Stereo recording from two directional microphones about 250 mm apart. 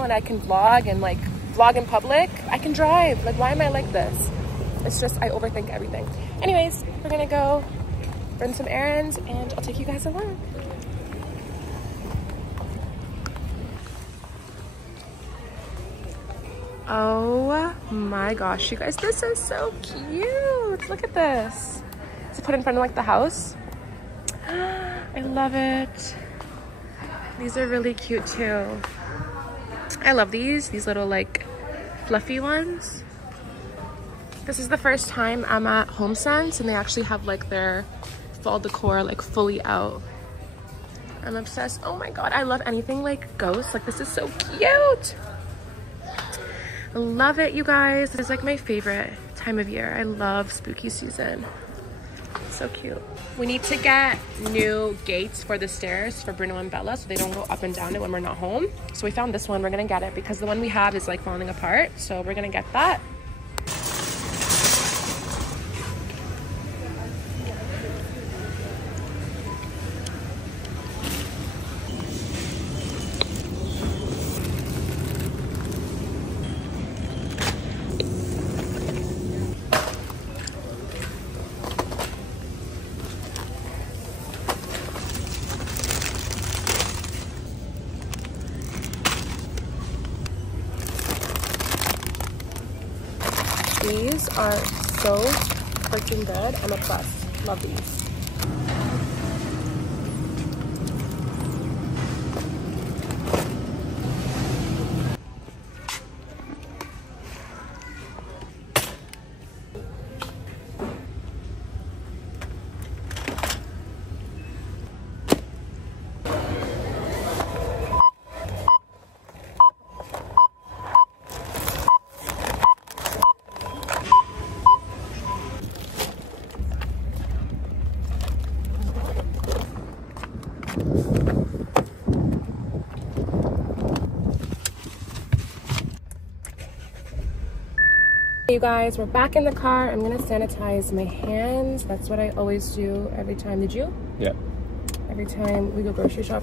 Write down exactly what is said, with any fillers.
and I can vlog and like vlog in public. I can drive. Like, why am I like this? It's just, I overthink everything. Anyways, we're gonna go run some errands and I'll take you guys along. Oh my gosh, you guys, this is so cute. Look at this. To put in front of like the house. I love it. These are really cute too. I love these, these little like fluffy ones. This is the first time I'm at HomeSense and they actually have like their fall decor like fully out. I'm obsessed. Oh my god, I love anything like ghosts. Like, this is so cute. I love it, you guys. This is like my favorite time of year. I love spooky season. So cute. We need to get new gates for the stairs for Bruno and Bella so they don't go up and down it when we're not home. So we found this one. We're gonna get it because the one we have is like falling apart. So we're gonna get that. These are so freaking good. I'm obsessed. Love these. You guys, we're back in the car. I'm gonna sanitize my hands. That's what I always do every time. Did you? Yeah. Every time we go grocery shopping.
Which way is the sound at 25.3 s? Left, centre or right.
Centre.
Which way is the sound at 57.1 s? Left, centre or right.
Centre.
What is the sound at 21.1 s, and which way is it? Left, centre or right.
A woman's voice, centre.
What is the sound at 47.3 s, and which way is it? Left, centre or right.
A woman's voice, centre.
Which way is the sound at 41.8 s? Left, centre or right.
Centre.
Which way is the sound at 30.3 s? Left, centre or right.
Centre.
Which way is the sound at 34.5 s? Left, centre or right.
Centre.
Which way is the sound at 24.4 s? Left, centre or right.
Centre.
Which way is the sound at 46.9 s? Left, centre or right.
Centre.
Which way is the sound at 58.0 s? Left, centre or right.
Centre.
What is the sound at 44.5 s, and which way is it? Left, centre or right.
A woman's voice, centre.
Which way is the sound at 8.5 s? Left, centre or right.
Centre.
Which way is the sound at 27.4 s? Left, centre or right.
Centre.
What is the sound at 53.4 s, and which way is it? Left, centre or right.
A woman's voice, centre.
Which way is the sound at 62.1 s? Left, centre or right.
Centre.